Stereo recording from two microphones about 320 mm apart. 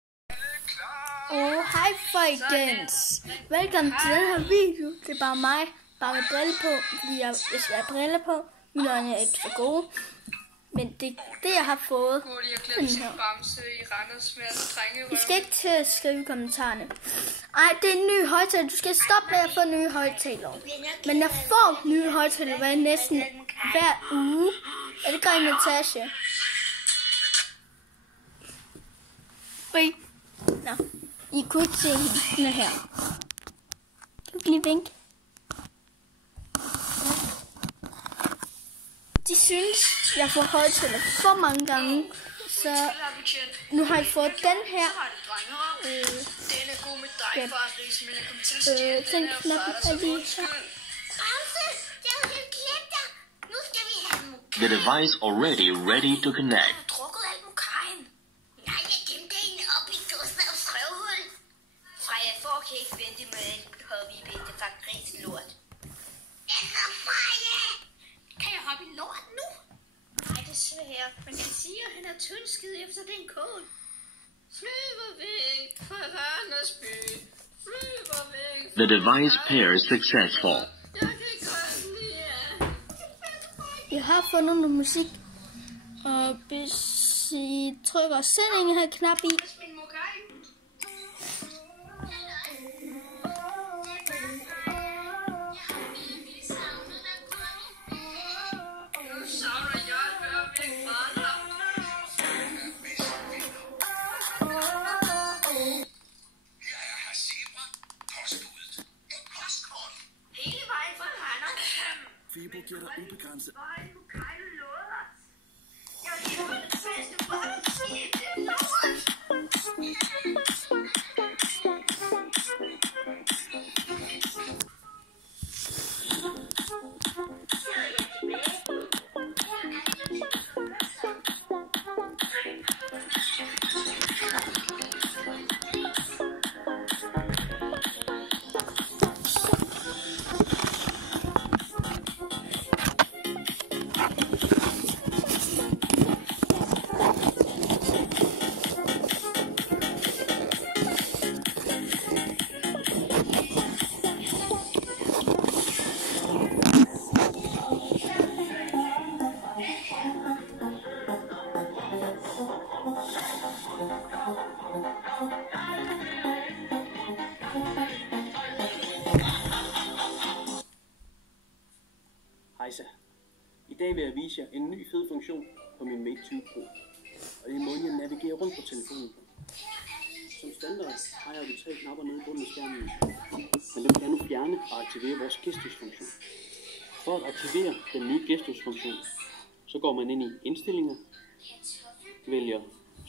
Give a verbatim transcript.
Oh, hej folkens. Velkommen til den her video. Det er bare mig, bare med brille på, fordi jeg, jeg skal have brille på. Mine øjne er ikke så gode. Men det det jeg har fået. Den her. I skal ikke til at skrive i kommentarerne. Ej, det er en ny højtaler. Du skal stoppe med at få nye højtalere. Men jeg får nye højtalere hver næsten hver uge. Er det gør en Natasha? Ui. Nå. I kunne ikke se hende her. Kan du lige vinke? De synes, jeg får højtaler for mange gange. Så nu har jeg fået den her. Øh, ja. øh, den knap er lige her. The device already ready to connect. Ikke vente med at hoppe i det, det er faktisk lort. Ellers Freja! Kan jeg hoppe i lort nu? Nej, desværre. Men jeg siger, at han er tyndskid efter den kål. Flyver væk fra Randers by. Flyver væk. The device pair is successful. Jeg kan ikke godt lide. Jeg har fundet noget musik. Og hvis I trykker sendingen her knap i. Fibo giver dig ubegrænset. Hejsa. I dag vil jeg vise jer en ny fed funktion på min Mate tyve Pro. Og det er måden jeg navigerer rundt på telefonen. Som standard har jeg de tre knapper nede i bunden af skærmen. Men dem kan jeg nu fjerne og aktivere vores gestusfunktion. For at aktivere den nye gestusfunktion, så går man ind i indstillinger, vælger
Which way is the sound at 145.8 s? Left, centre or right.
Right.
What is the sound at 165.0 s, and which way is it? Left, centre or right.
Music, left.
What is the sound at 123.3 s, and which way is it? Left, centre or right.
Music, left.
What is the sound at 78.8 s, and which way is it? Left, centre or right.
Speech, centre.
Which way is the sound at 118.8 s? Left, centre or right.
Left.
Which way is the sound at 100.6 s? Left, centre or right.
Left.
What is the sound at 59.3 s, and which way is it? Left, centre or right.
Music, centre.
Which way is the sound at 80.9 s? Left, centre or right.
Centre.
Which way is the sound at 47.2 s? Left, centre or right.
Centre.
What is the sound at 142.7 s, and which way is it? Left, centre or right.
Music, right.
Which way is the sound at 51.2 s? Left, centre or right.
Centre.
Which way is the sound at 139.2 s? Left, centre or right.
Right.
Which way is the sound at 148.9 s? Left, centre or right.
Left.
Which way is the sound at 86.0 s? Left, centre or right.
Centre.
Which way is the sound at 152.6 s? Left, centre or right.
Left.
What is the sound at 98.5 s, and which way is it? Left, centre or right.
Hands, centre.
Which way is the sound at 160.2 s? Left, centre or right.
Left.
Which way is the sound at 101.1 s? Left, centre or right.
Left.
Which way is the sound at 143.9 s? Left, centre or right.
Right.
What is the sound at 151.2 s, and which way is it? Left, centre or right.
Music, left.